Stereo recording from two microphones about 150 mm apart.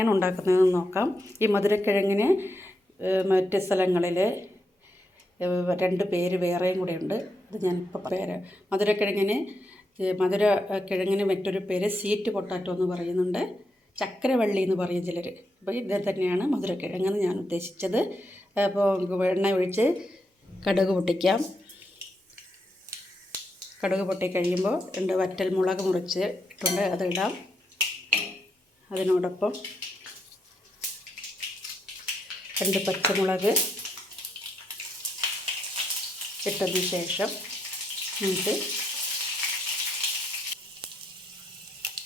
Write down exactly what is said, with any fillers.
എങ്ങനെ ഉണ്ടാക്കുന്നതെന്ന് നോക്കാം. ഈ മധുരക്കിഴങ്ങിന് മറ്റ് സ്ഥലങ്ങളിൽ രണ്ട് പേര് വേറെയും കൂടെ ഉണ്ട്, അത് ഞാനിപ്പോൾ പറയാം. മധുരക്കിഴങ്ങിന് മധുര കിഴങ്ങിന് മറ്റൊരു പേര് സ്വീറ്റ് പൊട്ടാറ്റോ എന്ന് പറയുന്നുണ്ട്, ചക്കരവള്ളി എന്ന് പറയും ചിലർ. അപ്പോൾ ഇത് തന്നെയാണ് മധുരക്കിഴങ്ങെന്ന് ഞാൻ ഉദ്ദേശിച്ചത്. അപ്പോൾ എണ്ണ ഒഴിച്ച് കടുക് പൊട്ടിക്കാം. കടുക് പൊട്ടി കഴിയുമ്പോൾ രണ്ട് വറ്റൽ മുളക് മുറിച്ച് ഇട്ടുണ്ട്, അതിടാം. അതിനോടൊപ്പം രണ്ട് പച്ചമുളക് ഇട്ടതിന് ശേഷം നമുക്ക്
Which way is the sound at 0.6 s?
15° left (ahead or behind).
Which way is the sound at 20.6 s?
Centre (ahead or behind).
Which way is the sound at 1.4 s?
15° right (ahead or behind).